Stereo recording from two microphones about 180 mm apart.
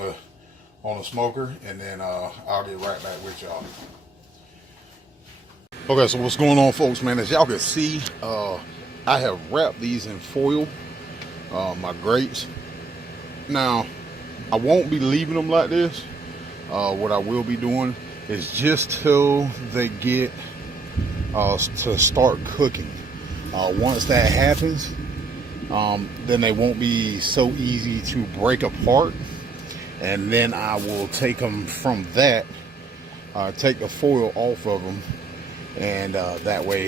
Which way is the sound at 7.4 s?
10° right (ahead or behind).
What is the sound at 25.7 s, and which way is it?
Speech, 25° right (ahead or behind).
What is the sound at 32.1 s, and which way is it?
Speech, 20° right (ahead or behind).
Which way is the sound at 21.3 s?
15° right (ahead or behind).